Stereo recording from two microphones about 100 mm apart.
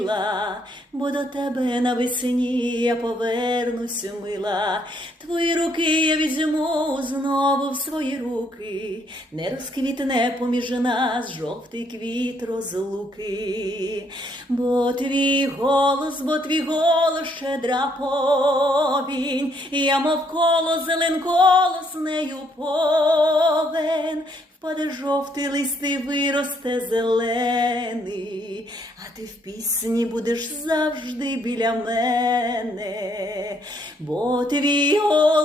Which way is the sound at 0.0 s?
45° right (ahead or behind).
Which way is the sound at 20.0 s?
50° right (ahead or behind).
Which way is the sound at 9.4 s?
50° right (ahead or behind).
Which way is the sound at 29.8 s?
40° right (ahead or behind).